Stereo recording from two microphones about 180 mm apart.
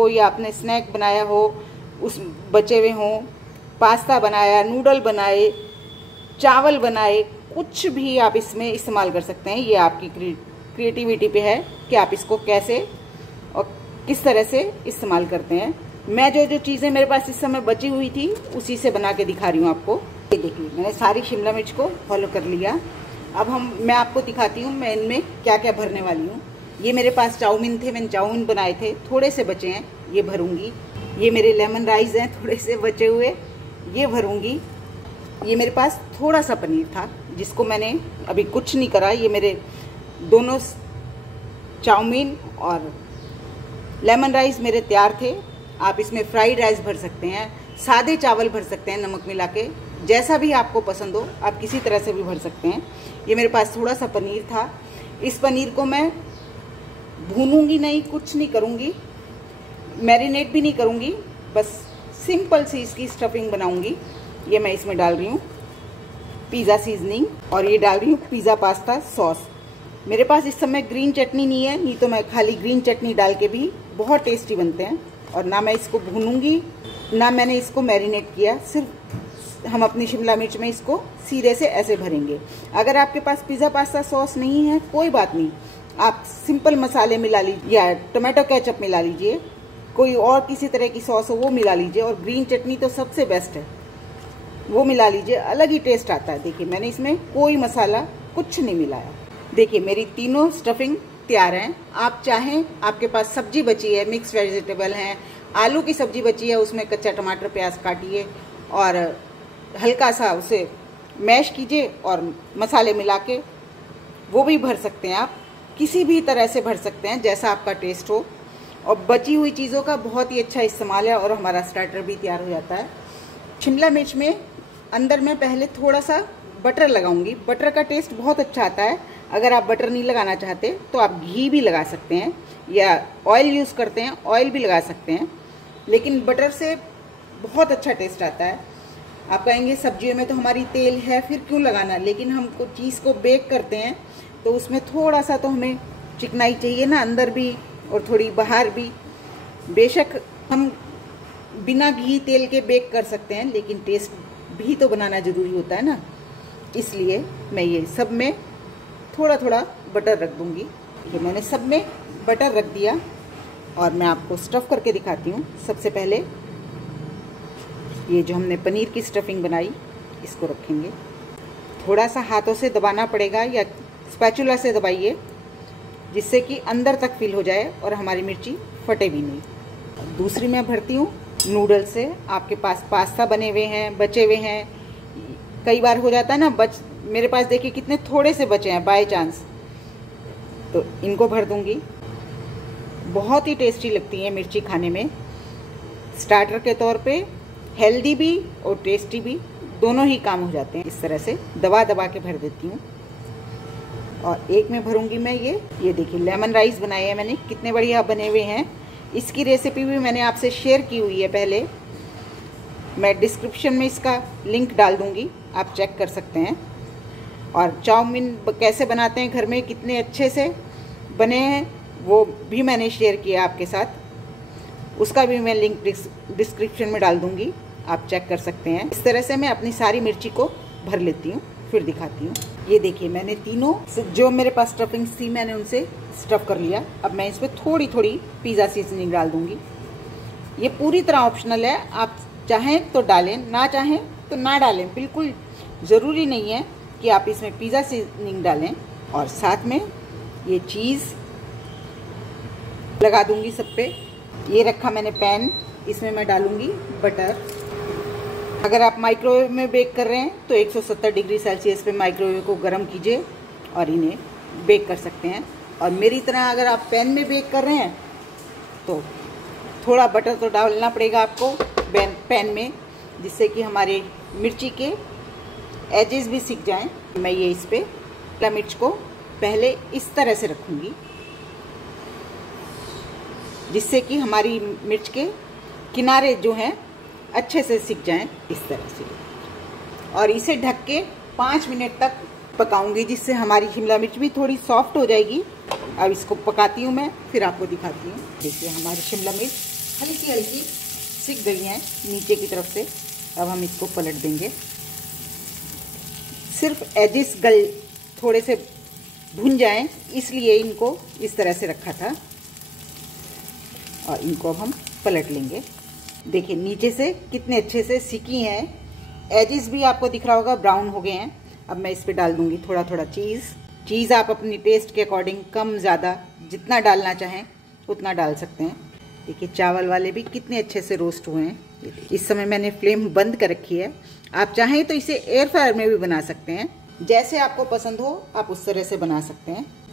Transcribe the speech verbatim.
या आपने स्नैक बनाया हो उस बचे हुए हों, पास्ता बनाया, नूडल बनाए, चावल बनाए, कुछ भी आप इसमें इस्तेमाल कर सकते हैं। ये आपकी क्रिएटिविटी पे है कि आप इसको कैसे और किस तरह से इस्तेमाल करते हैं। मैं जो जो चीज़ें मेरे पास इस समय बची हुई थी उसी से बना के दिखा रही हूँ आपको। ये देखिए मैंने सारी शिमला मिर्च को फॉलो कर लिया। अब हम मैं आपको दिखाती हूँ मैं इनमें क्या क्या भरने वाली हूँ। ये मेरे पास चाउमीन थे, मैंने चाउमीन बनाए थे, थोड़े से बचे हैं, ये भरूंगी। ये मेरे लेमन राइस हैं, थोड़े से बचे हुए, ये भरूंगी। ये मेरे पास थोड़ा सा पनीर था जिसको मैंने अभी कुछ नहीं करा। ये मेरे दोनों चाउमीन और लेमन राइस मेरे तैयार थे। आप इसमें फ्राइड राइस भर सकते हैं, सादे चावल भर सकते हैं नमक मिला के, जैसा भी आपको पसंद हो आप किसी तरह से भी भर सकते हैं। ये मेरे पास थोड़ा सा पनीर था। इस पनीर को मैं भूनूंगी नहीं, कुछ नहीं करूँगी, मैरिनेट भी नहीं करूँगी, बस सिंपल सी इसकी स्टफिंग बनाऊँगी। ये मैं इसमें डाल रही हूँ पिज़्ज़ा सीजनिंग और ये डाल रही हूँ पिज़्ज़ा पास्ता सॉस। मेरे पास इस समय ग्रीन चटनी नहीं है, नहीं तो मैं खाली ग्रीन चटनी डाल के भी बहुत टेस्टी बनते हैं। और ना मैं इसको भूनूंगी ना मैंने इसको मैरिनेट किया, सिर्फ हम अपनी शिमला मिर्च में इसको सीधे से ऐसे भरेंगे। अगर आपके पास पिज़्ज़ा पास्ता सॉस नहीं है कोई बात नहीं, आप सिंपल मसाले मिला लीजिए या टोमेटो केचप मिला लीजिए, कोई और किसी तरह की सॉस हो वो मिला लीजिए, और ग्रीन चटनी तो सबसे बेस्ट है, वो मिला लीजिए, अलग ही टेस्ट आता है। देखिए मैंने इसमें कोई मसाला कुछ नहीं मिलाया। देखिए मेरी तीनों स्टफिंग तैयार हैं। आप चाहें, आपके पास सब्जी बची है, मिक्स वेजिटेबल हैं, आलू की सब्जी बची है, उसमें कच्चा टमाटर प्याज काटिए और हल्का सा उसे मैश कीजिए और मसाले मिला के वो भी भर सकते हैं। आप किसी भी तरह से भर सकते हैं जैसा आपका टेस्ट हो। और बची हुई चीज़ों का बहुत ही अच्छा इस्तेमाल है और हमारा स्टार्टर भी तैयार हो जाता है। शिमला मिर्च में अंदर मैं पहले थोड़ा सा बटर लगाऊंगी। बटर का टेस्ट बहुत अच्छा आता है। अगर आप बटर नहीं लगाना चाहते तो आप घी भी लगा सकते हैं या ऑयल यूज़ करते हैं ऑयल भी लगा सकते हैं, लेकिन बटर से बहुत अच्छा टेस्ट आता है। आप कहेंगे सब्जियों में तो हमारी तेल है फिर क्यों लगाना, लेकिन हम को चीज़ को बेक करते हैं तो उसमें थोड़ा सा तो हमें चिकनाई चाहिए ना, अंदर भी और थोड़ी बाहर भी। बेशक हम बिना घी तेल के बेक कर सकते हैं, लेकिन टेस्ट भी तो बनाना ज़रूरी होता है ना, इसलिए मैं ये सब में थोड़ा थोड़ा बटर रख दूंगी। ये मैंने सब में बटर रख दिया और मैं आपको स्टफ़ करके दिखाती हूँ। सबसे पहले ये जो हमने पनीर की स्टफिंग बनाई इसको रखेंगे। थोड़ा सा हाथों से दबाना पड़ेगा या स्पैचुला से दबाइए जिससे कि अंदर तक फिल हो जाए और हमारी मिर्ची फटे भी नहीं। दूसरी मैं भरती हूँ नूडल्स से। आपके पास पास्ता बने हुए हैं, बचे हुए हैं, कई बार हो जाता है ना बच मेरे पास देखिए कितने थोड़े से बचे हैं बाय चांस, तो इनको भर दूंगी। बहुत ही टेस्टी लगती है मिर्ची खाने में, स्टार्टर के तौर पे हेल्दी भी और टेस्टी भी, दोनों ही काम हो जाते हैं। इस तरह से दबा दबा के भर देती हूँ। और एक में भरूंगी मैं ये ये देखिए लेमन राइस बनाए हैं मैंने, कितने बढ़िया बने हुए हैं। इसकी रेसिपी भी मैंने आपसे शेयर की हुई है पहले, मैं डिस्क्रिप्शन में इसका लिंक डाल दूँगी, आप चेक कर सकते हैं। और चाउमीन कैसे बनाते हैं घर में, कितने अच्छे से बने हैं, वो भी मैंने शेयर किया आपके साथ, उसका भी मैं लिंक डिस्क्रिप्शन में डाल दूँगी, आप चेक कर सकते हैं। इस तरह से मैं अपनी सारी मिर्ची को भर लेती हूँ, फिर दिखाती हूँ। ये देखिए मैंने तीनों जो मेरे पास स्टफिंग्स थी मैंने उनसे स्टफ़ कर लिया। अब मैं इसमें थोड़ी थोड़ी पिज़्ज़ा सीजनिंग डाल दूँगी। ये पूरी तरह ऑप्शनल है, आप चाहें तो डालें, ना चाहें तो ना डालें, बिल्कुल ज़रूरी नहीं है कि आप इसमें पिज़्ज़ा सीजनिंग डालें। और साथ में ये चीज़ लगा दूंगी सब पे। ये रखा मैंने पैन, इसमें मैं डालूंगी बटर। अगर आप माइक्रोवेव में बेक कर रहे हैं तो एक सौ सत्तर डिग्री सेल्सियस पे माइक्रोवेव को गर्म कीजिए और इन्हें बेक कर सकते हैं। और मेरी तरह अगर आप पैन में बेक कर रहे हैं तो थोड़ा बटर तो डालना पड़ेगा आपको पैन में, जिससे कि हमारे मिर्ची के एजेस भी सीख जाएं। मैं ये इस पे मिर्च को पहले इस तरह से रखूँगी, जिससे कि हमारी मिर्च के किनारे जो हैं अच्छे से सिक जाएं, इस तरह से। और इसे ढक के पाँच मिनट तक पकाऊंगी, जिससे हमारी शिमला मिर्च भी थोड़ी सॉफ्ट हो जाएगी। अब इसको पकाती हूँ मैं, फिर आपको दिखाती हूँ। देखिए हमारी शिमला मिर्च हल्की हल्की सिक गई हैं नीचे की तरफ से। अब हम इसको पलट देंगे, सिर्फ एजिस गल थोड़े से भुन जाएं, इसलिए इनको इस तरह से रखा था। और इनको अब हम पलट लेंगे। देखिए नीचे से कितने अच्छे से सिकी हैं, एजिस भी आपको दिख रहा होगा ब्राउन हो गए हैं। अब मैं इस पे डाल दूंगी थोड़ा थोड़ा चीज़। चीज़ आप अपनी टेस्ट के अकॉर्डिंग कम ज़्यादा जितना डालना चाहें उतना डाल सकते हैं। देखिए चावल वाले भी कितने अच्छे से रोस्ट हुए हैं। इस समय मैंने फ्लेम बंद कर रखी है। आप चाहें तो इसे एयर फ्रायर में भी बना सकते हैं, जैसे आपको पसंद हो आप उस तरह से बना सकते हैं।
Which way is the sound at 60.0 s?
5° left (ahead or behind).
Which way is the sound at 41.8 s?
5° left (ahead or behind).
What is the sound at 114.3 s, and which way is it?
A woman's voice, 5° left (ahead or behind).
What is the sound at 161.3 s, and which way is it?
Speech, 25° left (ahead or behind).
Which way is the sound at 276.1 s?
10° left (ahead or behind).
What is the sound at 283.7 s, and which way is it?
A woman's voice, 5° left (ahead or behind).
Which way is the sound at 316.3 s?
5° right (ahead or behind).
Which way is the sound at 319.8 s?
5° right (ahead or behind).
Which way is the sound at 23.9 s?
5° left (ahead or behind).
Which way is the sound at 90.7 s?
15° left (ahead or behind).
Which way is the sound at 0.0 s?
5° left (ahead or behind).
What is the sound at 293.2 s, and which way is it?
A woman's voice, 15° left (ahead or behind).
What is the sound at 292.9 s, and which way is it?
A woman's voice, centre (ahead or behind).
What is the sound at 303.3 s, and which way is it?
Speech, centre (ahead or behind).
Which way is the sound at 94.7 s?
15° left (ahead or behind).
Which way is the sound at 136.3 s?
40° left (ahead or behind).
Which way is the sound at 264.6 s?
5° left (ahead or behind).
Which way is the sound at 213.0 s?
Centre (ahead or behind).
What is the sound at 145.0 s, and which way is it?
A woman's voice, 15° left (ahead or behind).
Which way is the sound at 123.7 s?
45° left (ahead or behind).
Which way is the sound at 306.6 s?
15° left (ahead or behind).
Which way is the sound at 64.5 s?
10° right (ahead or behind).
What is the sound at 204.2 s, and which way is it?
A woman's voice, 15° left (ahead or behind).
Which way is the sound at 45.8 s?
5° left (ahead or behind).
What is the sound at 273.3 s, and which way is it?
A woman's voice, 10° right (ahead or behind).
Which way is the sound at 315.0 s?
10° left (ahead or behind).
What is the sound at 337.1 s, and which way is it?
A woman's voice, 40° right (ahead or behind).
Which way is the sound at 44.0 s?
Centre (ahead or behind).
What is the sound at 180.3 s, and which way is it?
Speech, 20° left (ahead or behind).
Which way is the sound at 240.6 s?
5° right (ahead or behind).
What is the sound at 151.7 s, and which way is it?
A woman's voice, 40° left (ahead or behind).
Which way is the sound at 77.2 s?
15° left (ahead or behind).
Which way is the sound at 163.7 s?
35° left (ahead or behind).